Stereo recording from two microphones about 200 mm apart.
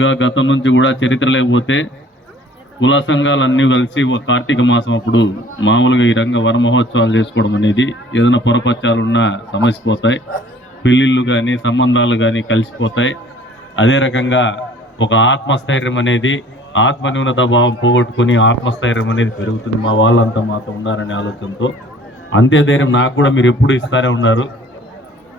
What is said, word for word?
గతం నుంచి కూడా చరిత్ర లేకపోతే కుల సంఘాలన్నీ కలిసి కార్తీక మాసం అప్పుడు మామూలుగా ఈ రంగ వన మహోత్సవాలు చేసుకోవడం అనేది ఏదైనా పొరపచ్చాలున్నా సమసిపోతాయి, పెళ్ళిళ్ళు కానీ సంబంధాలు కానీ కలిసిపోతాయి. అదే రకంగా ఒక ఆత్మస్థైర్యం అనేది, ఆత్మన్యూనత భావం పోగొట్టుకుని ఆత్మస్థైర్యం అనేది పెరుగుతుంది. మా వాళ్ళంతా మాతో ఉన్నారనే ఆలోచనతో అంతే ధైర్యం నాకు కూడా మీరు ఎప్పుడు ఇస్తారే ఉన్నారు.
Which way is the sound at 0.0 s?
70° left (ahead or behind).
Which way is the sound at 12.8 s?
70° left (ahead or behind).